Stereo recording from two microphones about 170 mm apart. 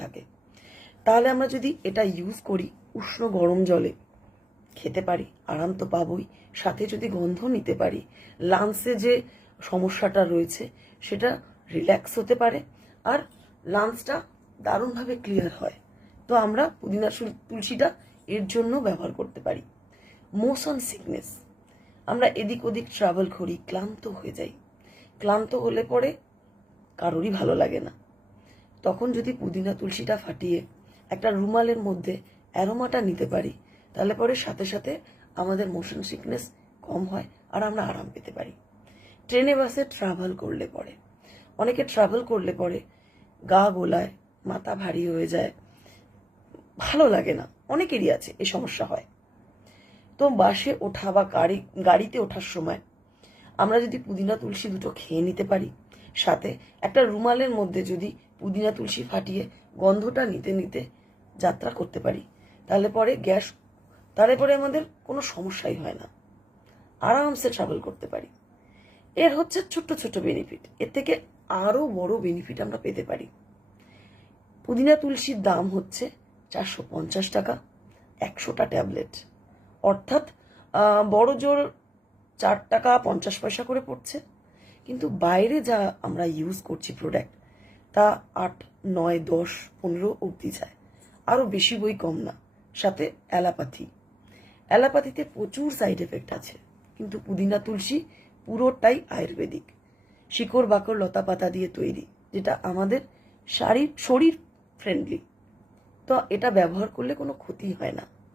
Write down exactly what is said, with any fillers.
থাকে। তাহলে আমরা যদি এটা ইউজ করি, উষ্ণ গরম জলে খেতে পারি, আরাম তো পাবোই, সাথে যদি গন্ধ নিতে পারি, লাংসে যে সমস্যাটা রয়েছে সেটা রিল্যাক্স হতে পারে আর লাংসটা দারুণভাবে ক্লিয়ার হয়। তো আমরা পুদিনা তুলসীটা এর জন্য ব্যবহার করতে পারি। মোশন সিকনেস, আমরা এদিক ওদিক ট্রাভেল করি, ক্লান্ত হয়ে যাই, ক্লান্ত হলে পরে কারোরই ভালো লাগে না, তখন যদি পুদিনা তুলসীটা ফাটিয়ে একটা রুমালের মধ্যে অ্যারোমাটা নিতে পারি, তাহলে পরে সাথে সাথে আমাদের মোশন সিকনেস কম হয় আর আমরা আরাম পেতে পারি। ট্রেনে বাসে ট্রাভেল করলে পরে, অনেকে ট্রাভেল করলে পরে গা গোলায়, মাথা ভারী হয়ে যায়, ভালো লাগে না, অনেকেরই আছে এই সমস্যা হয়। তো বাসে ওঠা বা গাড়ি গাড়িতে ওঠার সময় আমরা যদি পুদিনা তুলসী দুটো খেয়ে নিতে পারি, সাথে একটা রুমালের মধ্যে যদি পুদিনা তুলসী ফাটিয়ে গন্ধটা নিতে নিতে যাত্রা করতে পারি, তাহলে পরে গ্যাস তাহলে পরে আমাদের কোনো সমস্যাই হয় না, আরামসে ট্রাভেল করতে পারি। এর হচ্ছে ছোট্ট ছোট্ট বেনিফিট, এর থেকে আরও বড় বেনিফিট আমরা পেতে পারি। পুদিনা তুলসীর দাম হচ্ছে চারশো পঞ্চাশ টাকা, একশোটা ট্যাবলেট, অর্থাৎ বড় জোর চার টাকা পঞ্চাশ পয়সা করে পড়ছে। কিন্তু বাইরে যা আমরা ইউজ করছি প্রোডাক্ট, তা আট নয় দশ পনেরো অবধি যায়, আরও বেশি বই কম না। সাথে অ্যালোপ্যাথি, অ্যালোপ্যাথিতে প্রচুর সাইড এফেক্ট আছে, কিন্তু পুদিনা তুলসী পুরোটাই আয়ুর্বেদিক, শিকড় বাকড় লতা পাতা দিয়ে তৈরি, যেটা আমাদের শারীর শরীর ফ্রেন্ডলি। তো এটা ব্যবহার করলে কোনো ক্ষতি হয় না।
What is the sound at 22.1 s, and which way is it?
A woman's voice, 5° left (ahead or behind).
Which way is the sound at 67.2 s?
10° left (ahead or behind).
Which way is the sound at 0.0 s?
Centre (ahead or behind).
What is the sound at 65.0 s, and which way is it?
Speech, 10° left (ahead or behind).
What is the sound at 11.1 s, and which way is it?
Speech, 10° left (ahead or behind).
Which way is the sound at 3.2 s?
20° left (ahead or behind).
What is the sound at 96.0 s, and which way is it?
Speech, centre (ahead or behind).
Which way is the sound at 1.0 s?
5° left (ahead or behind).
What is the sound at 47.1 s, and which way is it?
Speech, 10° left (ahead or behind).